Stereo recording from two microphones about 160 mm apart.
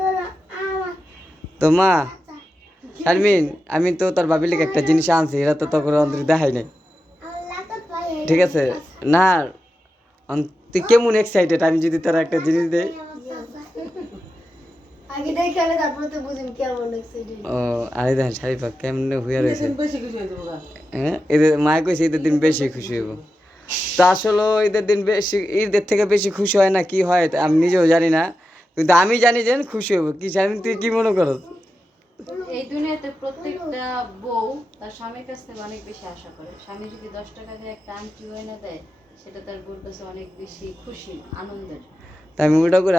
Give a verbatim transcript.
তো মা শারমিন আমি তো তোর ভাবিলে একটা জিনিস আনছি, এরা তো তোর অন্তরে দেখাই নাই, ঠিক আছে না? তুই কেমন এক্সাইটেড আমি যদি তোর একটা জিনিস দেই? ও আরে দেখেন শারিফা কেমনে হইয়া রয়েছে, হ্যাঁ ঈদের মায়ে কইছে ঈদের দিন বেশি খুশি হইব। তো আসলে ঈদের দিন বেশি, ঈদের থেকে বেশি খুশি হয় না কি হয় আমি নিজেও জানি না, কিন্তু আমি জানি যে খুশি হইব। কি শারমিন তুই কি মনে করো? এই দুনিয়াতে প্রত্যেকটা বউ তার স্বামীর কাছ থেকে অনেক বেশি আশা করে। স্বামী যদি দশ টাকা দিয়ে একটা আংটি এনে দেয় সেটা তার বউর কাছে অনেক বেশি খুশি আনন্দের। তাই আমি ওটা করে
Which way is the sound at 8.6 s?
20° left (ahead or behind).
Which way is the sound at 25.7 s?
10° left (ahead or behind).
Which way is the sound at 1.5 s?
10° left (ahead or behind).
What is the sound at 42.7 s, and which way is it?
Speech, 15° left (ahead or behind).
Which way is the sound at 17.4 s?
10° left (ahead or behind).